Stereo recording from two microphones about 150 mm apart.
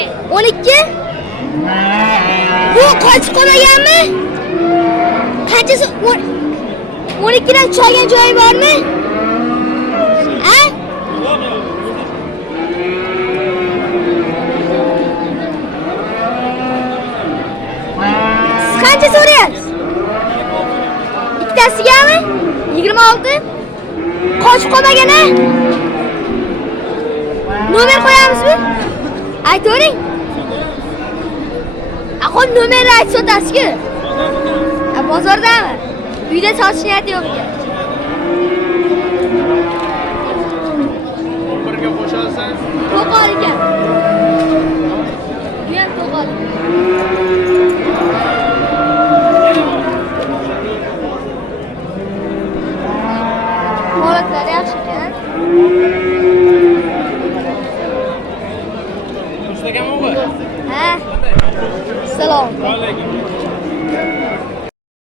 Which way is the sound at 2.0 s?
45° right (ahead or behind).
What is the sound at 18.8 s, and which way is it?
A woman's voice, 15° left (ahead or behind).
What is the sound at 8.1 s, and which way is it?
Speech, 40° left (ahead or behind).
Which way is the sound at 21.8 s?
5° left (ahead or behind).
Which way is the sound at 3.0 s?
60° left (ahead or behind).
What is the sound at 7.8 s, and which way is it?
A woman's voice, 30° left (ahead or behind).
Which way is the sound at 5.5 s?
50° left (ahead or behind).